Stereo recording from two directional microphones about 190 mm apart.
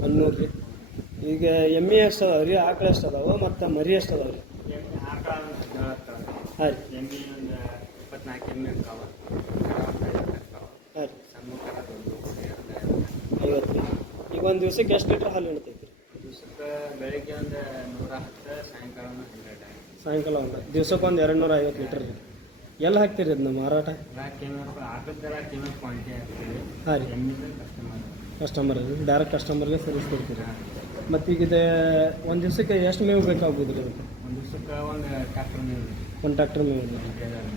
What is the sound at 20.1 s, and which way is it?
Speech, 75° right (ahead or behind).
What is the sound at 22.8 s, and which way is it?
Speech, 70° right (ahead or behind).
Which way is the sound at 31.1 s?
70° right (ahead or behind).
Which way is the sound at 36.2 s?
65° right (ahead or behind).